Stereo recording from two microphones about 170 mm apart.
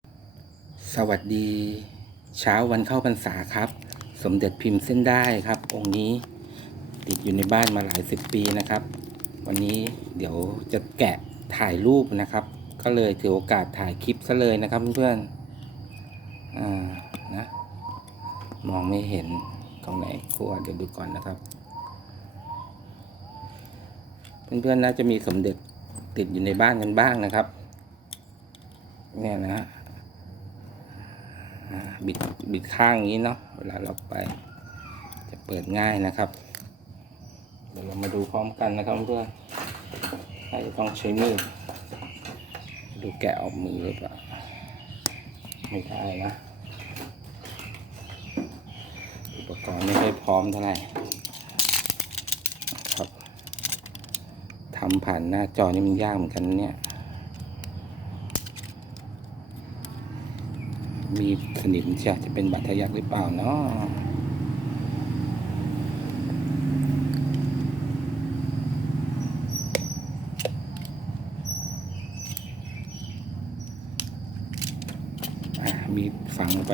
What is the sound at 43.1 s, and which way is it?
Speech, 35° right (ahead or behind).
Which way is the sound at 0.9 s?
30° right (ahead or behind).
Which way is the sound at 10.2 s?
30° right (ahead or behind).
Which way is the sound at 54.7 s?
25° right (ahead or behind).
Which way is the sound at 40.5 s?
50° right (ahead or behind).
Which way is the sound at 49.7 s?
35° right (ahead or behind).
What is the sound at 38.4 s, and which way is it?
A man's voice, 55° right (ahead or behind).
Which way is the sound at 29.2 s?
30° right (ahead or behind).